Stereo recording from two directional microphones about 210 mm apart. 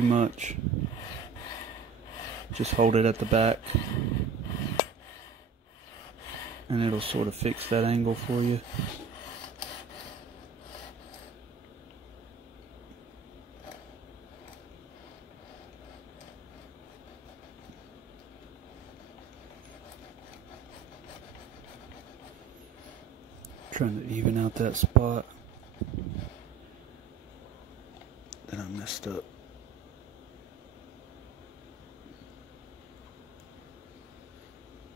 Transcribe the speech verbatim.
much. Just hold it at the back and it'll sort of fix that angle for you. Trying to even out that spot that I messed up.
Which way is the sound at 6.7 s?
25° right (ahead or behind).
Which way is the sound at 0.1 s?
35° right (ahead or behind).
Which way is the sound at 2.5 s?
35° right (ahead or behind).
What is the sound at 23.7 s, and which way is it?
Speech, 40° right (ahead or behind).